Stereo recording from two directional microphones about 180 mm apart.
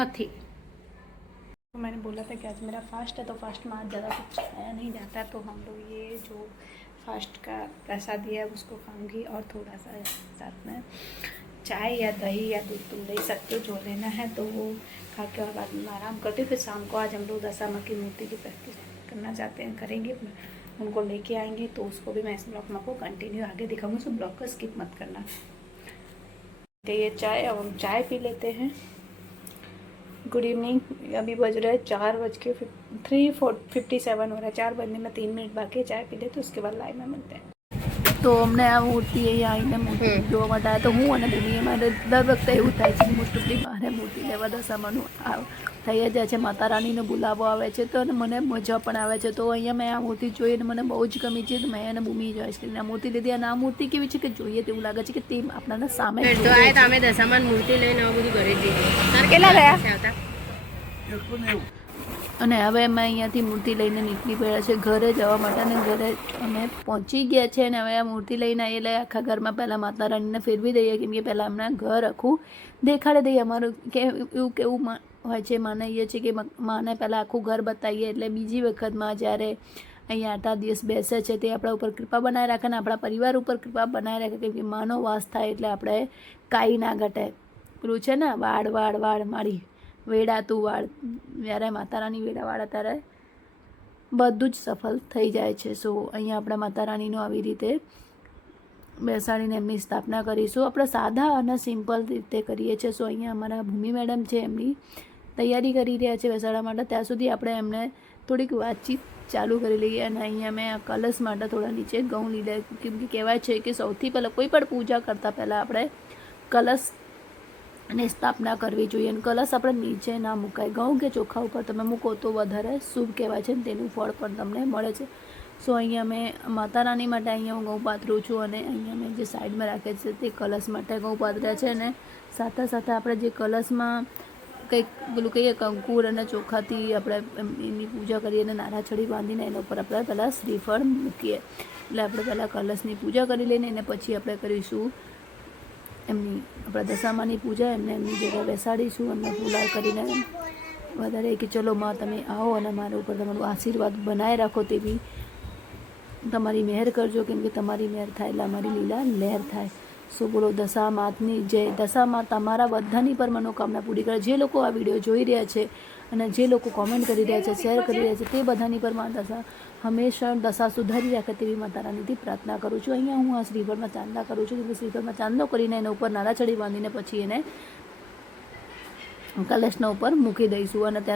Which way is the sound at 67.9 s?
5° left (ahead or behind).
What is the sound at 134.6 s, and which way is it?
A woman's voice, 20° left (ahead or behind).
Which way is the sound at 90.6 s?
5° left (ahead or behind).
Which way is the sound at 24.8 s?
5° right (ahead or behind).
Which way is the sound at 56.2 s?
60° right (ahead or behind).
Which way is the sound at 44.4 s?
5° left (ahead or behind).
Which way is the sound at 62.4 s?
10° left (ahead or behind).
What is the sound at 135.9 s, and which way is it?
Speech, 15° left (ahead or behind).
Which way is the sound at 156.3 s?
10° left (ahead or behind).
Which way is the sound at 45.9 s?
10° left (ahead or behind).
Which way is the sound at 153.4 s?
15° left (ahead or behind).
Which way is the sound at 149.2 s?
35° left (ahead or behind).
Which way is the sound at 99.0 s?
15° left (ahead or behind).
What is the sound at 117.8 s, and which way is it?
Speech, 10° left (ahead or behind).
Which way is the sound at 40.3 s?
10° left (ahead or behind).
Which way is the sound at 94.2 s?
10° left (ahead or behind).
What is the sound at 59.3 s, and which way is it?
Speech, centre (ahead or behind).